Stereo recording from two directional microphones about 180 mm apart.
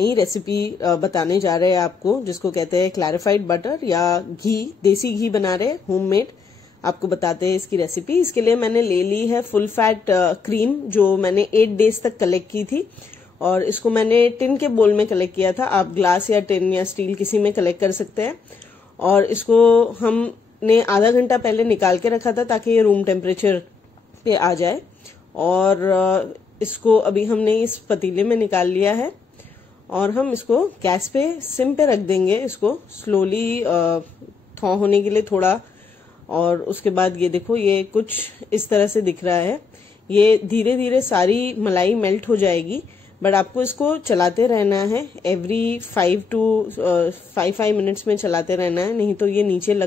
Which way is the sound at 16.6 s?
10° left (ahead or behind).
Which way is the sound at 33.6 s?
15° left (ahead or behind).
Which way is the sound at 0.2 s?
20° left (ahead or behind).